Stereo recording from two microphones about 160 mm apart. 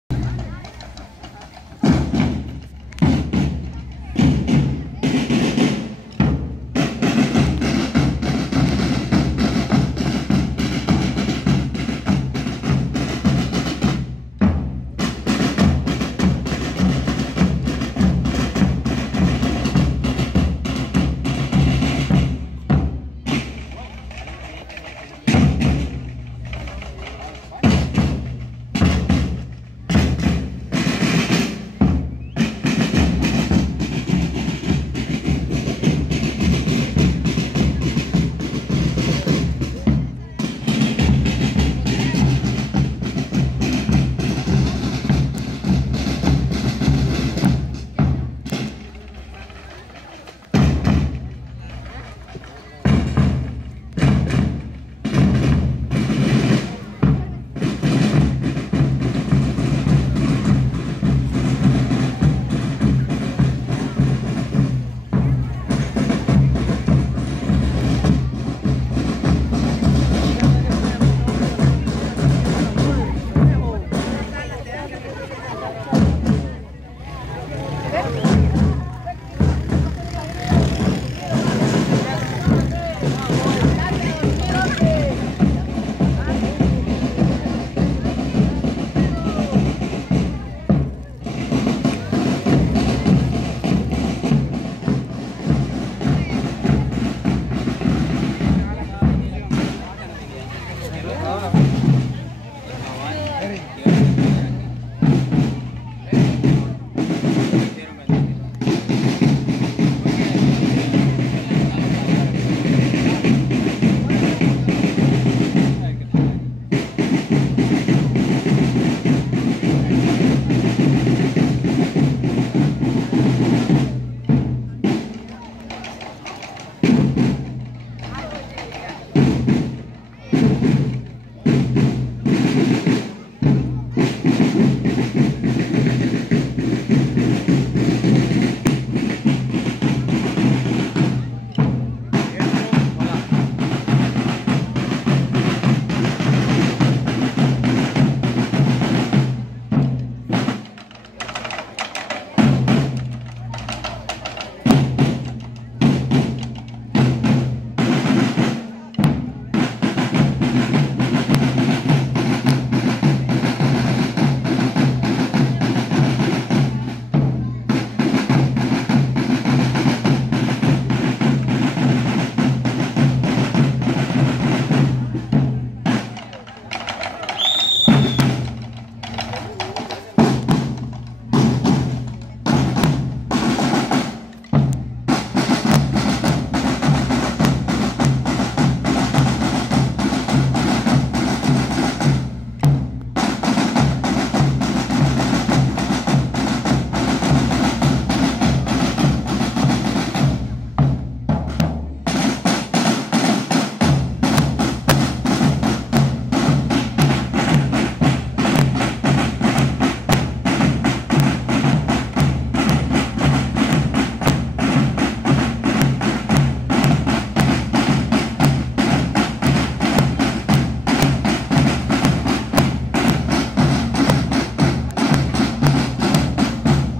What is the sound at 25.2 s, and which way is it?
Thump, 50° left (ahead or behind).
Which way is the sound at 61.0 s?
5° left (ahead or behind).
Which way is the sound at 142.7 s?
10° left (ahead or behind).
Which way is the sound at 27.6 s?
35° left (ahead or behind).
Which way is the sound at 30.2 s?
5° left (ahead or behind).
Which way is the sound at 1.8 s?
20° right (ahead or behind).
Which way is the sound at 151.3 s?
10° right (ahead or behind).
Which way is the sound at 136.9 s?
80° left.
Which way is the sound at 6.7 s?
10° right (ahead or behind).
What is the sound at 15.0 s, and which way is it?
Music, 15° left (ahead or behind).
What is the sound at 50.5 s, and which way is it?
Thump, 5° right (ahead or behind).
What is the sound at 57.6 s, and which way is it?
Music, centre (ahead or behind).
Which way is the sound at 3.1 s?
35° right (ahead or behind).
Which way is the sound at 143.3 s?
10° right (ahead or behind).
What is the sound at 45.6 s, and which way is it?
Music, 25° right (ahead or behind).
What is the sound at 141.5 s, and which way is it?
Music, 30° left (ahead or behind).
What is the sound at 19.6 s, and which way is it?
Music, 35° left (ahead or behind).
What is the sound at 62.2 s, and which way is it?
Music, 10° left (ahead or behind).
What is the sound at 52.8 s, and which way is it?
Music, 10° left (ahead or behind).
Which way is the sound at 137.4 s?
70° left (ahead or behind).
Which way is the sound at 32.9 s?
20° right (ahead or behind).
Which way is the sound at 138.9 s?
55° left (ahead or behind).